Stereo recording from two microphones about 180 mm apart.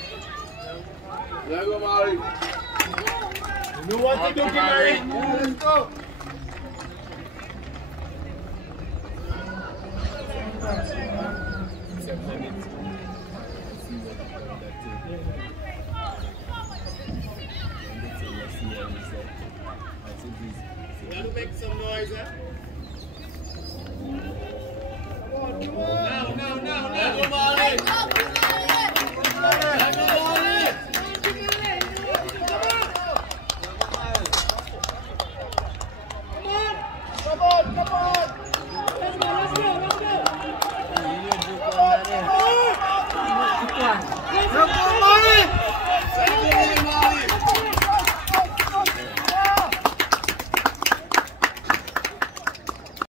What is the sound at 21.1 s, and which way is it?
Speech, 55° left (ahead or behind).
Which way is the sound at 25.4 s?
65° left (ahead or behind).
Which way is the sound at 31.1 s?
60° left (ahead or behind).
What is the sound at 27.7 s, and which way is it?
Music, 65° left (ahead or behind).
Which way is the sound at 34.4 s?
40° left (ahead or behind).